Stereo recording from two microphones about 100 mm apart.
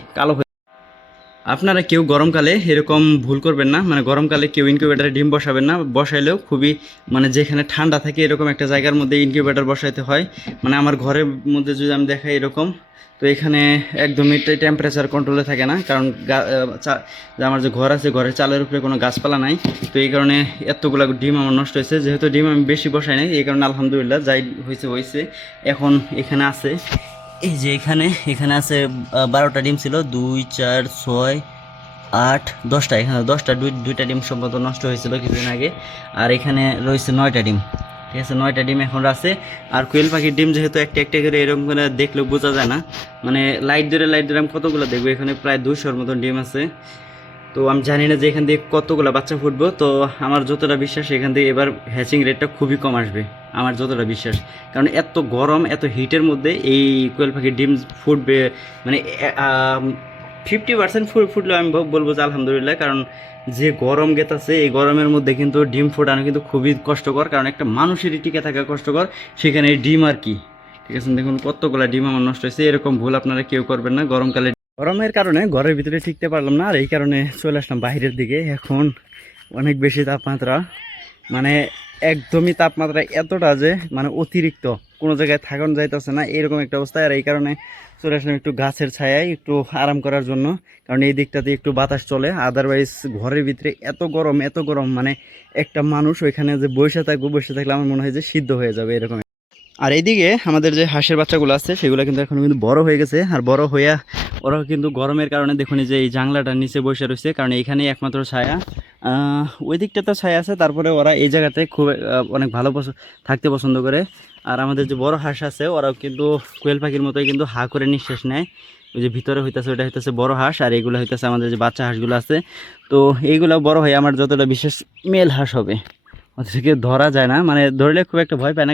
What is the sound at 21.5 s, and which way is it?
Speech, 5° right (ahead or behind).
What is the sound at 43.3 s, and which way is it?
Speech, 10° right (ahead or behind).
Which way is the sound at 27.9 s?
20° left (ahead or behind).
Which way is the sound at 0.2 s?
5° right (ahead or behind).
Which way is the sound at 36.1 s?
10° right (ahead or behind).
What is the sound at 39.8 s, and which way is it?
Speech, 10° right (ahead or behind).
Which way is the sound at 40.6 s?
Centre (ahead or behind).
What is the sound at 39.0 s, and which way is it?
Speech, 20° right (ahead or behind).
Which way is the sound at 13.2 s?
15° right (ahead or behind).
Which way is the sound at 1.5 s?
Centre (ahead or behind).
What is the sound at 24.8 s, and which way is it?
A man's voice, centre (ahead or behind).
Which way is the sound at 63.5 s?
25° right (ahead or behind).